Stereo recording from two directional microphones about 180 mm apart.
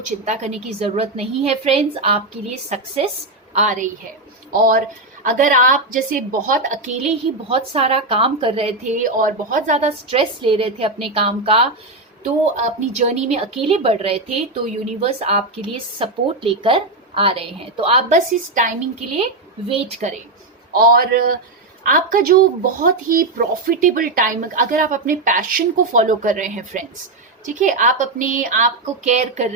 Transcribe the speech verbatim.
चिंता करने की जरूरत नहीं है फ्रेंड्स, आपके लिए सक्सेस आ रही है। और अगर आप जैसे बहुत अकेले ही बहुत सारा काम कर रहे थे और बहुत ज़्यादा स्ट्रेस ले रहे थे अपने काम का, तो अपनी जर्नी में अकेले बढ़ रहे थे, तो यूनिवर्स आपके लिए सपोर्ट लेकर आ रहे हैं। तो आप बस इस टाइमिंग के लिए वेट करें। और आपका जो बहुत ही प्रॉफिटेबल टाइम, अगर आप अपने पैशन को फॉलो कर रहे हैं फ्रेंड्स, ठीक है, आप अपने आप को केयर कर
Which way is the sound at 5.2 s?
45° right (ahead or behind).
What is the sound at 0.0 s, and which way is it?
A woman's voice, 40° right (ahead or behind).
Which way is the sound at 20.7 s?
55° right (ahead or behind).